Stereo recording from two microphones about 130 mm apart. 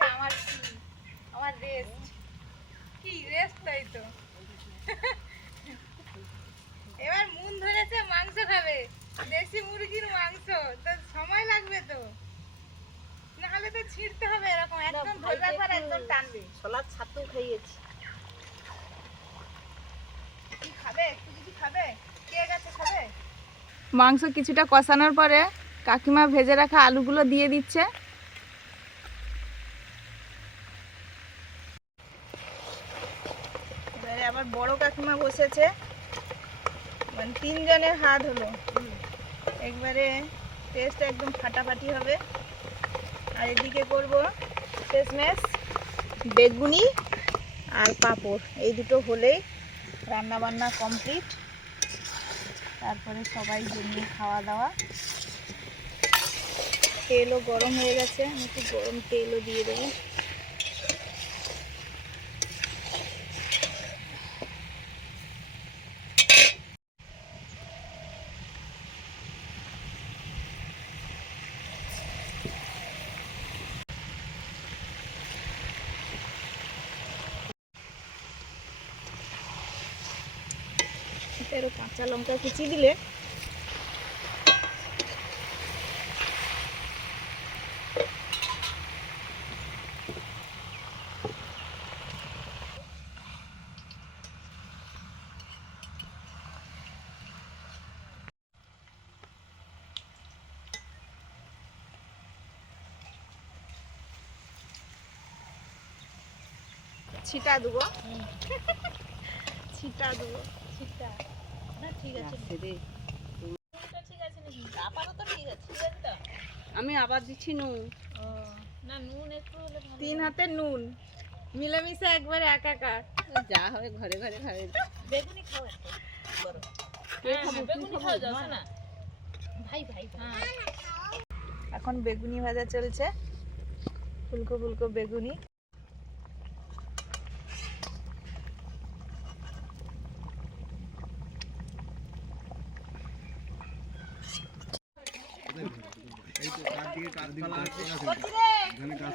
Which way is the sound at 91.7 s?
25° left (ahead or behind).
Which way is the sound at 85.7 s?
55° left (ahead or behind).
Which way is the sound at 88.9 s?
70° left (ahead or behind).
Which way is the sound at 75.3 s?
60° left (ahead or behind).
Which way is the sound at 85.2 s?
65° left (ahead or behind).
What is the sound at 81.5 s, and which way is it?
Speech, 65° right (ahead or behind).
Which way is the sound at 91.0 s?
30° left (ahead or behind).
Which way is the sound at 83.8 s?
35° left (ahead or behind).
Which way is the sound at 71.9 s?
80° left.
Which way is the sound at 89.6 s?
70° left (ahead or behind).